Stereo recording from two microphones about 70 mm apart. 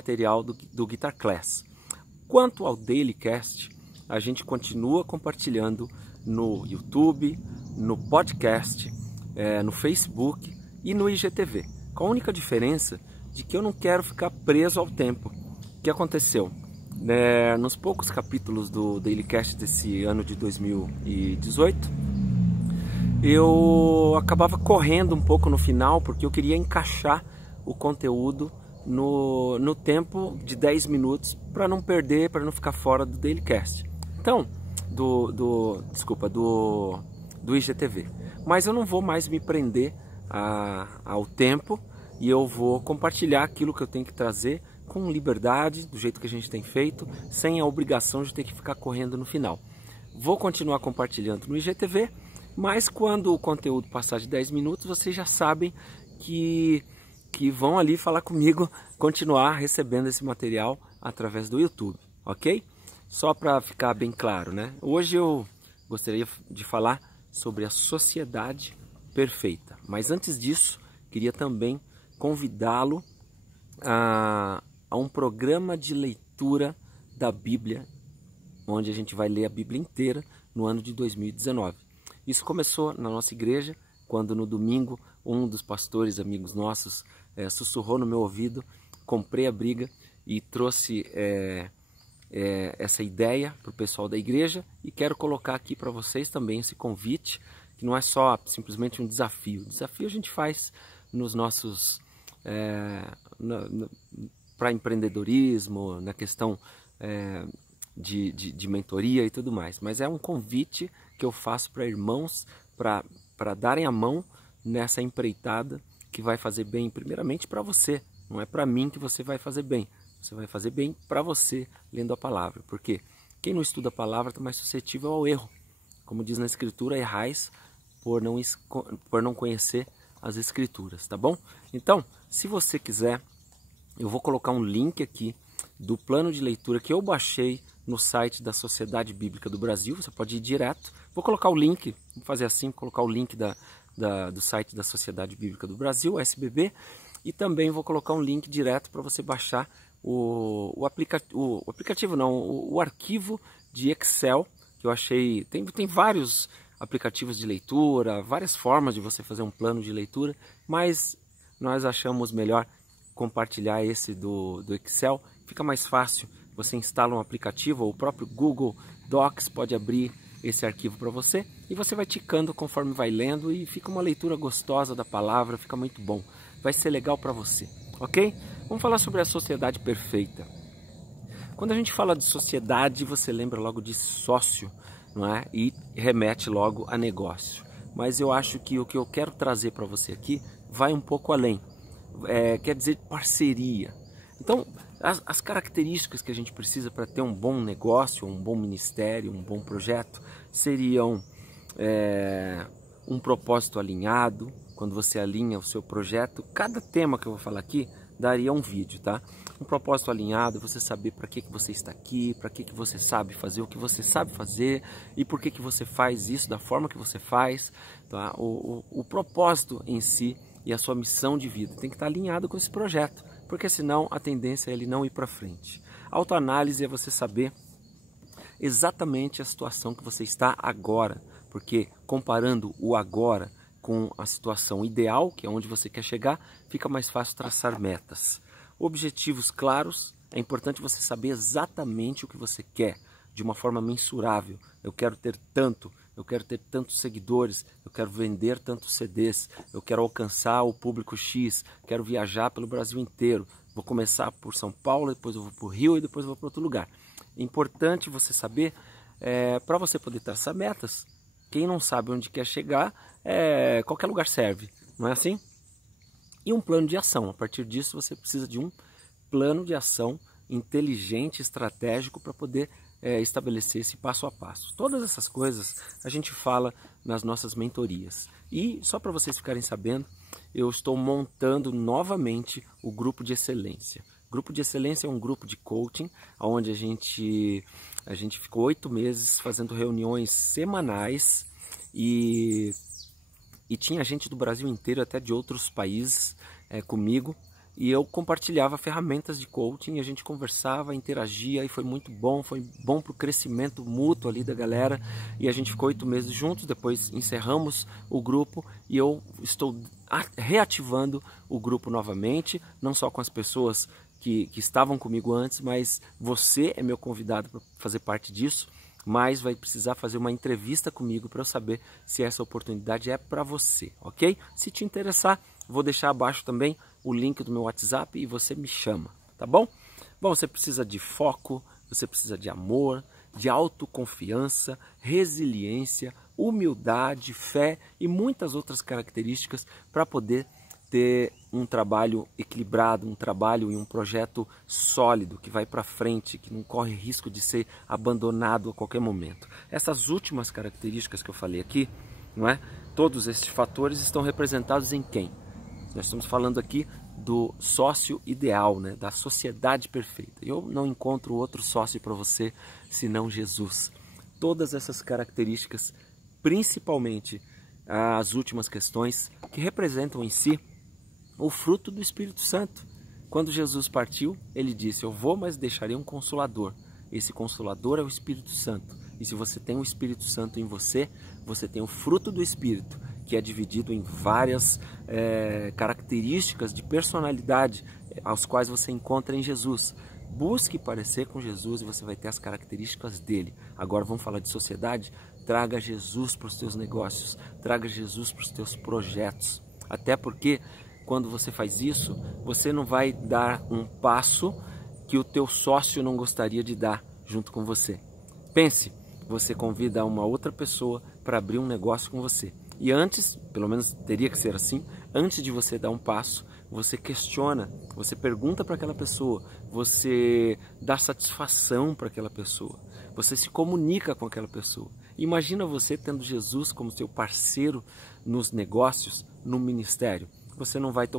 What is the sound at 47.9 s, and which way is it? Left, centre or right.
Speech, right.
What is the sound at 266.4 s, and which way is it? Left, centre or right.
Speech, right.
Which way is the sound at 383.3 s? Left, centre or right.
Right.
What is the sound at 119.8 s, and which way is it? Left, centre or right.
Speech, right.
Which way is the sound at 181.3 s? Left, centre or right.
Right.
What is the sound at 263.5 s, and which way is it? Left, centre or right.
Speech, right.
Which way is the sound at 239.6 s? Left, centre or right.
Right.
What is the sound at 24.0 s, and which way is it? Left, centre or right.
Speech, right.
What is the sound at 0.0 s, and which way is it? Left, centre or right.
Speech, right.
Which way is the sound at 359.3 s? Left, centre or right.
Right.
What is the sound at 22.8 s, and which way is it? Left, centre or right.
Music, right.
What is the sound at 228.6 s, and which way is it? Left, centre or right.
Speech, right.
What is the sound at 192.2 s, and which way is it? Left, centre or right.
Speech, right.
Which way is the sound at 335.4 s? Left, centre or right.
Right.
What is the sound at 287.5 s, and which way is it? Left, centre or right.
Speech, right.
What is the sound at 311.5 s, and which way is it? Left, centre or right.
Speech, right.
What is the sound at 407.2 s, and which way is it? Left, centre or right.
Speech, right.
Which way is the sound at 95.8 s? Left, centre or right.
Right.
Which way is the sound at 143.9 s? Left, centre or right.
Right.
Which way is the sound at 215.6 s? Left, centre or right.
Right.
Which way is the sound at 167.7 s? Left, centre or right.
Right.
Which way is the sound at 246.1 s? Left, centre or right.
Right.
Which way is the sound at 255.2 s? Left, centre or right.
Right.